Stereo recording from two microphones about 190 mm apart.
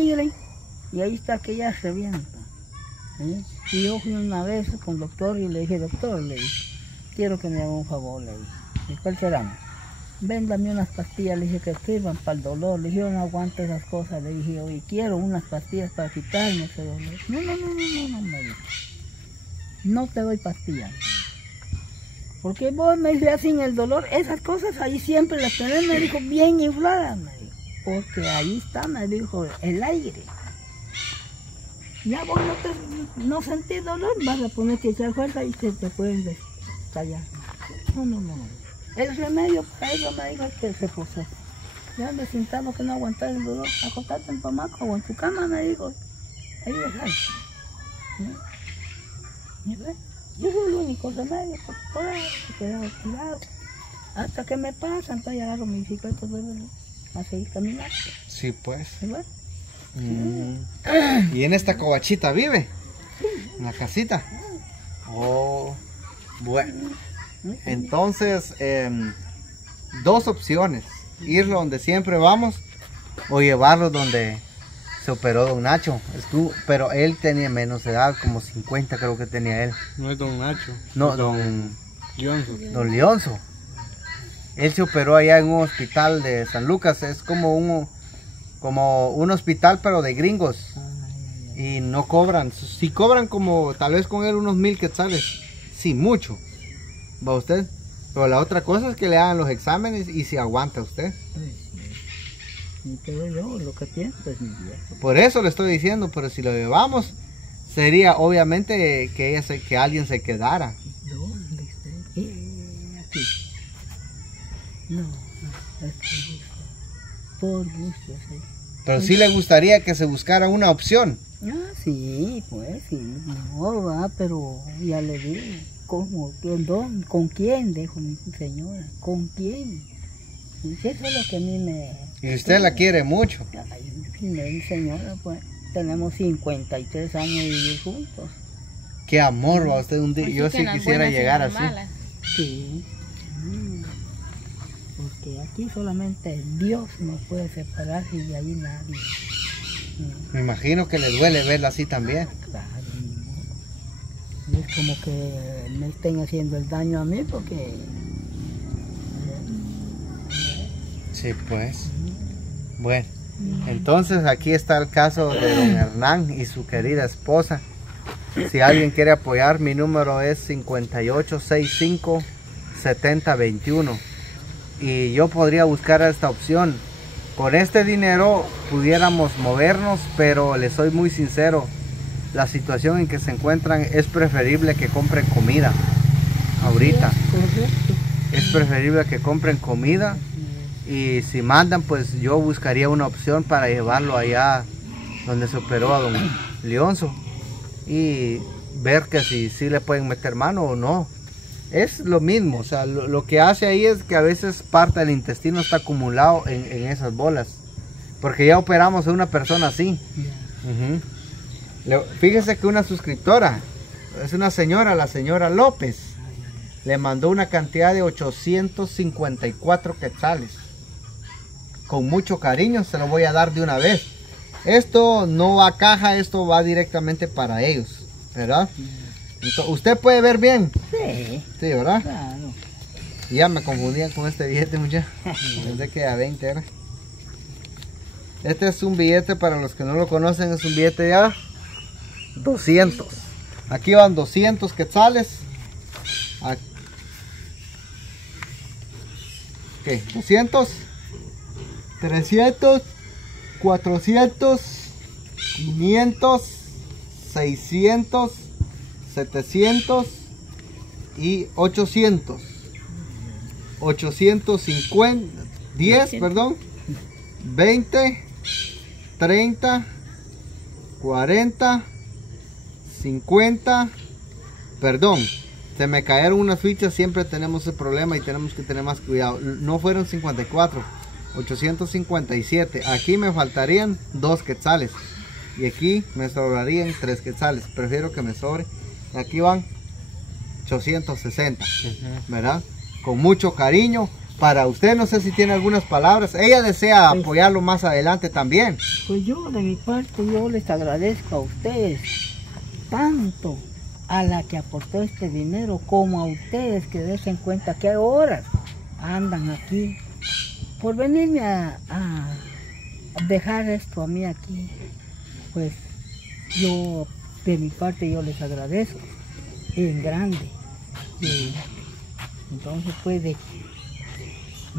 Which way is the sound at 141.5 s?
65° right (ahead or behind).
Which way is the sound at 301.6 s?
10° right (ahead or behind).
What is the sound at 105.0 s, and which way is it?
Speech, 25° right (ahead or behind).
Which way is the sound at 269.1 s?
20° right (ahead or behind).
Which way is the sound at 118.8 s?
55° right (ahead or behind).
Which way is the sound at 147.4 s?
15° right (ahead or behind).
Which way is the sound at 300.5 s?
10° right (ahead or behind).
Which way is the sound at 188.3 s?
10° right (ahead or behind).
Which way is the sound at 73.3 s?
15° right (ahead or behind).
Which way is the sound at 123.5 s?
Centre (ahead or behind).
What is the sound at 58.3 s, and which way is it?
Speech, 55° right (ahead or behind).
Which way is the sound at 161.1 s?
50° right (ahead or behind).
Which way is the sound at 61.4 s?
60° right (ahead or behind).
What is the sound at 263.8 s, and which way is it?
Speech, 25° right (ahead or behind).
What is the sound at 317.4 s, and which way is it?
Speech, 10° right (ahead or behind).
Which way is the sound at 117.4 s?
20° right (ahead or behind).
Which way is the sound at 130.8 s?
15° right (ahead or behind).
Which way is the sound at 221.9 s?
20° right (ahead or behind).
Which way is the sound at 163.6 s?
35° right (ahead or behind).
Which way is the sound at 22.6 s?
10° right (ahead or behind).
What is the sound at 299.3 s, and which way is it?
Speech, centre (ahead or behind).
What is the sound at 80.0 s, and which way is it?
Speech, 35° left (ahead or behind).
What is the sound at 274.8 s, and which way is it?
Speech, 25° right (ahead or behind).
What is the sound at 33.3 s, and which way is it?
Speech, 5° left (ahead or behind).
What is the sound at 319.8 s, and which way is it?
Speech, 15° right (ahead or behind).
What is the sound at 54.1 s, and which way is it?
Cricket, 15° right (ahead or behind).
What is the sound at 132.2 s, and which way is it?
Speech, 55° right (ahead or behind).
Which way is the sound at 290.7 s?
20° right (ahead or behind).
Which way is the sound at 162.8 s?
50° right (ahead or behind).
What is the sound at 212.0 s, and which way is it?
Speech, 20° right (ahead or behind).